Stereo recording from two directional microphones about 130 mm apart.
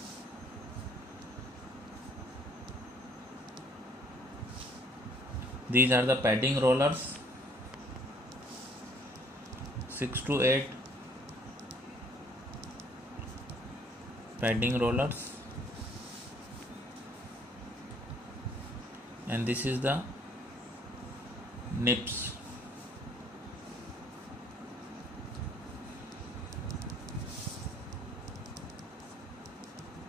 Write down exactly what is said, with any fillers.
These are the padding rollers, six to eight padding rollers, and this is the nips.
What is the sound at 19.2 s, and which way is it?
Speech, 15° right (ahead or behind).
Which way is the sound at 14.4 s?
15° right (ahead or behind).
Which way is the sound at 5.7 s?
15° right (ahead or behind).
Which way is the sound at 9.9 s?
15° right (ahead or behind).